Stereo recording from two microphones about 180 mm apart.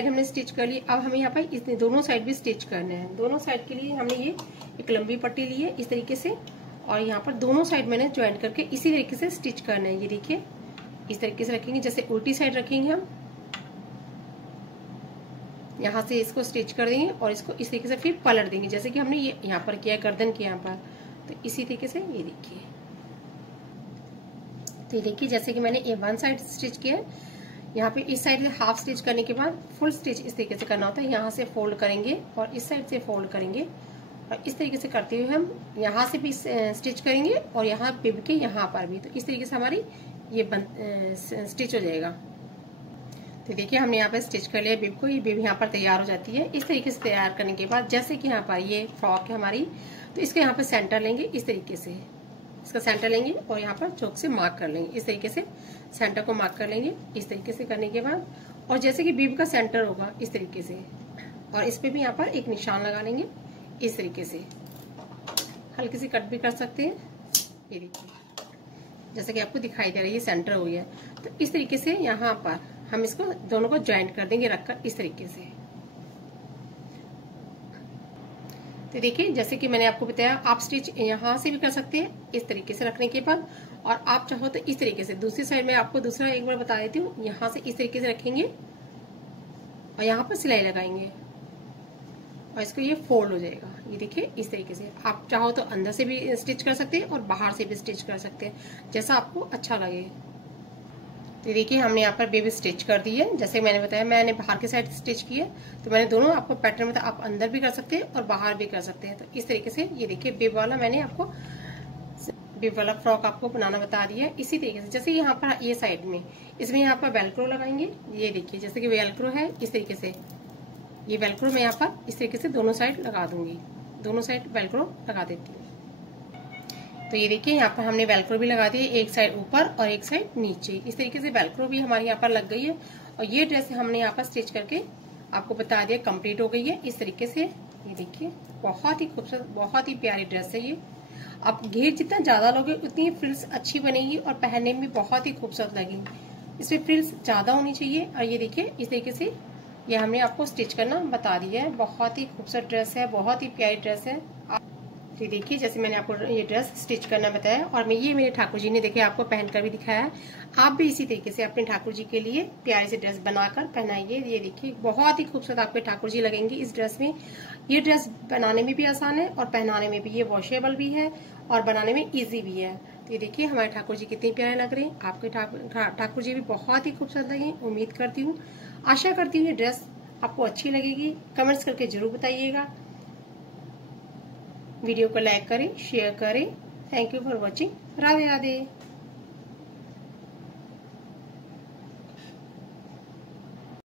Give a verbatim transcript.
हमने स्टिच कर ली। अब हमें यहाँ पर इसने दोनों साइड भी स्टिच करने हैं। दोनों साइड के लिए हमने ये एक लंबी पट्टी ली है इस तरीके से, और यहाँ पर दोनों साइड मैंने ज्वाइन करके इसी तरीके से स्टिच करना है। ये देखिए इस तरीके से रखेंगे, जैसे उल्टी साइड रखेंगे हम, यहाँ से इसको स्टिच कर देंगे और इसको इस तरीके से फिर पलट देंगे, जैसे कि हमने ये यहाँ पर किया गर्दन के यहाँ पर। तो इसी तरीके से ये देखिए, तो ये देखिए जैसे कि मैंने ये वन साइड स्टिच किया है, यहाँ पे इस साइड से हाफ स्टिच करने के बाद फुल स्टिच इस तरीके से करना होता है। यहाँ से फोल्ड करेंगे और इस साइड से फोल्ड करेंगे और इस तरीके से करते हुए हम यहाँ से भी स्टिच करेंगे और यहाँ पे भी यहाँ पर भी। तो इस तरीके से हमारी ये बन स्टिच हो जाएगा। तो देखिए हमने यहाँ पर स्टिच कर लिया बिब को, ये बिब यहाँ पर तैयार हो जाती है। इस तरीके से तैयार करने के बाद जैसे कि यहाँ पर ये फ्रॉक है हमारी, तो इसके यहाँ पर सेंटर लेंगे इस तरीके से, इसका सेंटर लेंगे और यहाँ पर चौक से मार्क कर लेंगे। इस तरीके से सेंटर को मार्क कर लेंगे इस तरीके से करने के बाद, और जैसे कि बीब का सेंटर होगा इस तरीके से, और इस पे भी यहाँ पर एक निशान लगा लेंगे इस तरीके से। हल्की सी कट भी कर सकते हैं, ये देखिए जैसे कि आपको दिखाई दे रहा है ये सेंटर हो गया। तो इस तरीके से यहाँ पर हम इसको दोनों को ज्वाइंट कर देंगे रखकर इस तरीके से। तो देखिए जैसे कि मैंने आपको बताया, आप स्टिच यहाँ से भी कर सकते हैं इस तरीके से रखने के बाद, और आप चाहो तो इस तरीके से दूसरी साइड में आपको दूसरा एक बार बता देती हूँ। यहाँ से इस तरीके से रखेंगे और यहाँ पर सिलाई लगाएंगे और इसको ये फोल्ड हो जाएगा। ये देखिए इस तरीके से आप चाहो तो अंदर से भी स्टिच कर सकते हैं और बाहर से भी स्टिच कर सकते हैं, जैसा आपको अच्छा लगे। तो देखिए हमने यहाँ पर बेबी स्टिच कर दी है। जैसे मैंने बताया मैंने बाहर के साइड स्टिच की है, तो मैंने दोनों आपको पैटर्न में, आप अंदर भी कर सकते हैं और बाहर भी कर सकते हैं। तो इस तरीके से ये देखिए बेब वाला मैंने आपको बेब वाला फ्रॉक आपको बनाना बता दिया है। इसी तरीके से जैसे यहाँ पर ये साइड में इसमें यहाँ पर वेलक्रो लगाएंगे। ये देखिए जैसे कि वेलक्रो है इस तरीके से, ये वेलक्रो मैं यहाँ पर इस तरीके से दोनों साइड लगा दूंगी, दोनों साइड वेलक्रो लगा देती हूँ। तो ये देखिए यहाँ पर हमने वेलक्रो भी लगा दी है, एक साइड ऊपर और एक साइड नीचे। इस तरीके से वेलक्रो भी हमारे यहाँ पर लग गई है और ये ड्रेस हमने यहाँ पर स्टिच करके आपको बता दिया कंप्लीट हो गई है इस तरीके से। ये देखिए बहुत ही खूबसूरत, बहुत ही प्यारी ड्रेस है ये। आप घेर जितना ज्यादा लोगे उतनी फ्रिल्स अच्छी बनेगी और पहनने में बहुत ही खूबसूरत लगेगी। इसमें फ्रिल्स ज्यादा होनी चाहिए। और ये देखिए इस तरीके से ये हमने आपको स्टिच करना बता दिया है। बहुत ही खूबसूरत ड्रेस है, बहुत ही प्यारी ड्रेस है। तो देखिए जैसे मैंने आपको ये ड्रेस स्टिच करना बताया और मैं ये मेरे ठाकुर जी ने देखिए आपको पहनकर भी दिखाया है। आप भी इसी तरीके से अपने ठाकुर जी के लिए प्यारी सी ड्रेस बनाकर पहनाइए। ये देखिए बहुत ही खूबसूरत आपके ठाकुर जी लगेंगे इस ड्रेस में। ये ड्रेस बनाने में भी आसान है और पहनाने में भी, ये वॉशेबल भी है और बनाने में ईजी भी है। तो ये देखिए हमारे ठाकुर जी कितने प्यारे लग रहे हैं। आपके ठाकुर जी भी बहुत ही खूबसूरत लगे। उम्मीद करती हूँ, आशा करती हूँ ये ड्रेस आपको अच्छी लगेगी। कमेंट्स करके जरूर बताइएगा। वीडियो को लाइक करें, शेयर करें। Thank you for watching. Radhe Radhe.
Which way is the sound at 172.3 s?
55° right (ahead or behind).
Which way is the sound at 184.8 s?
55° right (ahead or behind).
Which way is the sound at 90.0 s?
60° right (ahead or behind).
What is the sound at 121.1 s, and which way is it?
A woman's voice, 60° right (ahead or behind).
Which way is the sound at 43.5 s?
60° right (ahead or behind).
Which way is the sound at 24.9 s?
60° right (ahead or behind).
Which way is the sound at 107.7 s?
60° right (ahead or behind).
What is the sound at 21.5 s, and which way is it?
A woman's voice, 60° right (ahead or behind).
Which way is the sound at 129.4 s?
60° right (ahead or behind).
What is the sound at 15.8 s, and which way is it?
A woman's voice, 60° right (ahead or behind).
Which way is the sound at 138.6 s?
60° right (ahead or behind).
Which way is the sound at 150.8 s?
55° right (ahead or behind).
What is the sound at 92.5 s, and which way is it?
Speech, 60° right (ahead or behind).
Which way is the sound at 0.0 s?
60° right (ahead or behind).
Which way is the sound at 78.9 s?
60° right (ahead or behind).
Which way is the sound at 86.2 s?
60° right (ahead or behind).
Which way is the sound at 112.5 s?
60° right (ahead or behind).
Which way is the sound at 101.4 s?
60° right (ahead or behind).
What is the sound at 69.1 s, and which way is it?
A woman's voice, 60° right (ahead or behind).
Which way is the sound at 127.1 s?
60° right (ahead or behind).